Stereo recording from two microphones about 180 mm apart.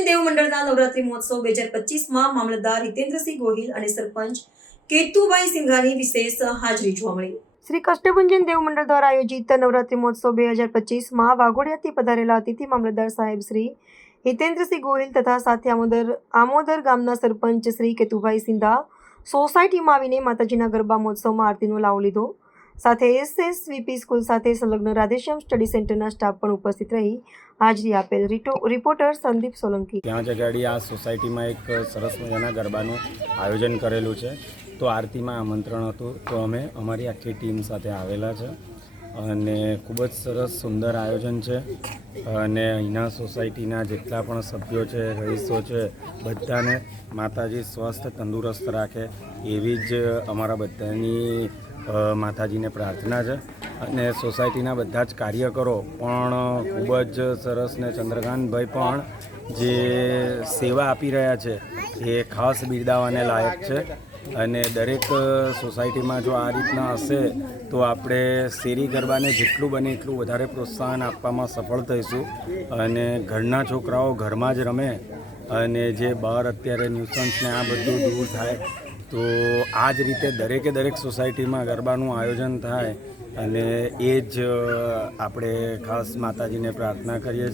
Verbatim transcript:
દેવમંડળના નવરાત્રી મહોત્સવ બે હજાર પચીસમાં મામલતદાર હિતેન્દ્રસિંહ ગોહિલ અને સરપંચ કેતુભાઈ સિંઘાની વિશેષ હાજરી જોવા મળી। શ્રી કષ્ટભંજન દેવમંડળ દ્વારા આયોજિત નવરાત્રી મહોત્સવ બે હજાર પચીસમાં વાઘોડિયાથી પધારેલા અતિથિ મામલતદાર સાહેબ શ્રી હિતેન્દ્રસિંહ ગોહિલ તથા સાથે આમોદર આમોદર ગામના સરપંચ શ્રી કેતુભાઈ સિંધા સોસાયટીમાં આવીને માતાજીના ગરબા મહોત્સવમાં આરતીનો લાવો લીધો। સાથે એસએસવીપી સ્કૂલ સાથે સંલગ્ન રાધેશ્યામ સ્ટડી સેન્ટરના સ્ટાફ પણ ઉપસ્થિત રહી હાજરી આપેલ। રિપોર્ટર સંદીપ સોલંકી। ત્યાં જગાડી આ સોસાયટીમાં એક સરસ મજાના ગરબાનું આયોજન કરેલું છે, તો આરતીમાં આમંત્રણ હતું, તો અમે અમારી આખી ટીમ સાથે આવેલા છે અને ખૂબ જ સરસ સુંદર આયોજન છે અને અહીંના સોસાયટીના જેટલા પણ સભ્યો છે, રહીશો છે, બધાને માતાજી સ્વસ્થ તંદુરસ્ત રાખે એવી જ અમારા બધાની માતાજીને પ્રાર્થના છે। અને સોસાયટીના બધા જ કાર્યકરો પણ ખૂબ જ સરસ ને ચંદ્રકાંતભાઈ પણ જે સેવા આપી રહ્યા છે એ ખાસ બિરદાવાને લાયક છે। અને દરેક સોસાયટીમાં જો આ રીતના હશે તો આપણે શેરી ગરબાને જેટલું બને એટલું વધારે પ્રોત્સાહન આપવામાં સફળ થઈશું અને ઘરના છોકરાઓ ઘરમાં જ રમે અને જે બહાર અત્યારે ન્યુસન્સ ને આ બધું દૂર થાય, તો આ જ રીતે દરેકે દરેક સોસાયટીમાં ગરબાનું આયોજન થાય અને એ જ આપણે ખાસ માતાજીને પ્રાર્થના કરીએ છીએ।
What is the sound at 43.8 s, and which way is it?
Speech, centre (ahead or behind).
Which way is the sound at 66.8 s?
Centre (ahead or behind).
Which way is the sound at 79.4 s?
Centre (ahead or behind).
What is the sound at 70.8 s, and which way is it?
Speech, 5° left (ahead or behind).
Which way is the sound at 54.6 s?
Centre (ahead or behind).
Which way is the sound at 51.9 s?
Centre (ahead or behind).